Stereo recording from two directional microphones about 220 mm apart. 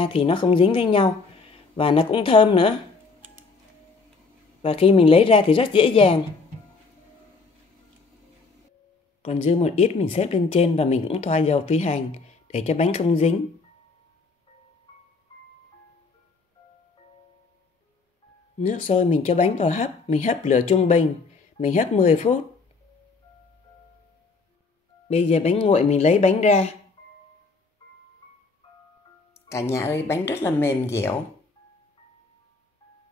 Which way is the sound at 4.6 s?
25° left (ahead or behind).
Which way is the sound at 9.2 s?
30° left (ahead or behind).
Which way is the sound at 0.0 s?
25° left (ahead or behind).